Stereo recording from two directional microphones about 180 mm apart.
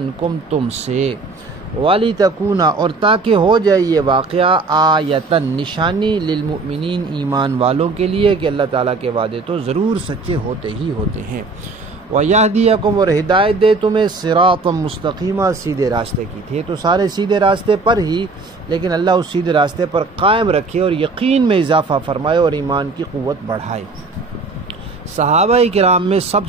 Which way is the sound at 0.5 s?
35° right (ahead or behind).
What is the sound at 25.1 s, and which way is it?
Speech, 40° right (ahead or behind).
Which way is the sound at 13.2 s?
30° right (ahead or behind).